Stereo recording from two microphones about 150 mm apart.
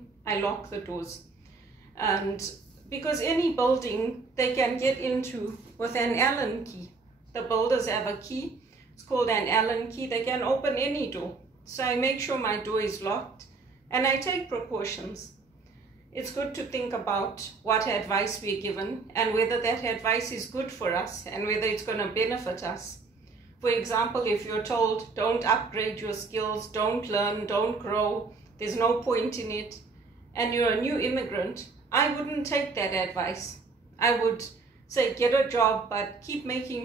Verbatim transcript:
I lock the doors. And because any building they can get into with an Allen key. The builders have a key. It's called an Allen key. They can open any door. So I make sure my door is locked and I take precautions. It's good to think about what advice we're given and whether that advice is good for us and whether it's going to benefit us. For example, if you're told, don't upgrade your skills, don't learn, don't grow, there's no point in it, and you're a new immigrant, I wouldn't take that advice. I would say, get a job, but keep making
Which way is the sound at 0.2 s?
20° left (ahead or behind).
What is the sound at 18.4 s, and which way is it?
Speech, 20° left (ahead or behind).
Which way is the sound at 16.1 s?
20° left (ahead or behind).